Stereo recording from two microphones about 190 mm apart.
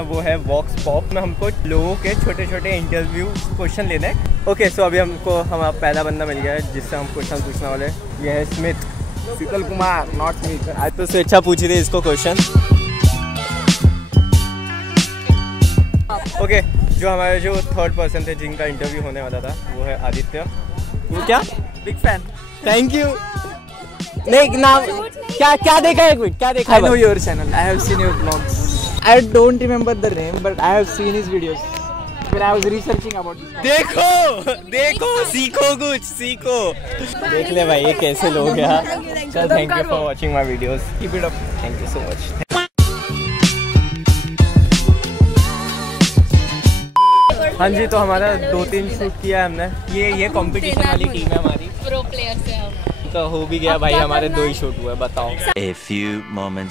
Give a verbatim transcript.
वो है वॉक्स पॉप में हमको लोगों के छोटे छोटे इंटरव्यू क्वेश्चन लेने हैं। ओके सो अभी हमको हमारा पहला बंदा मिल गया है जिससे हम क्वेश्चन पूछने वाले। ये है Smith, Sheetal Kumar, not Smith. आज तो स्वेच्छा पूछ रही है इसको क्वेश्चन। ओके okay, जो हमारे जो थर्ड पर्सन थे जिनका इंटरव्यू होने वाला था वो है आदित्य। वो क्या? Big fan. Thank you. नहीं नाम क्या क्या देखा है? एक क्या देखा? I know your channel. I have seen your vlogs. I don't remember the name, but I have seen his videos when I was researching about this. देखो देखो सीखो कुछ सीखो। देख ले भाई ये कैसे लोग हैं। चल thank you for watching my videos. Keep it up. Thank you so much. हाँ जी तो हमारा दो तीन शूट किया है हमने। ये ये कंपटीशन वाली टीम है हमारी। प्रो प्लेयर्स हैं हम। तो हो भी गया भाई, हमारे दो ही शूट हुआ है। बताओ। A few moments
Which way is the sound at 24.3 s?
10° left (ahead or behind).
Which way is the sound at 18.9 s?
5° left (ahead or behind).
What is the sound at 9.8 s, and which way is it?
Speech, centre (ahead or behind).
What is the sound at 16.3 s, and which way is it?
Speech, 5° left (ahead or behind).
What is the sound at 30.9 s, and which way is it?
Speech, 50° left (ahead or behind).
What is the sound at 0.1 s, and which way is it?
Speech, 5° left (ahead or behind).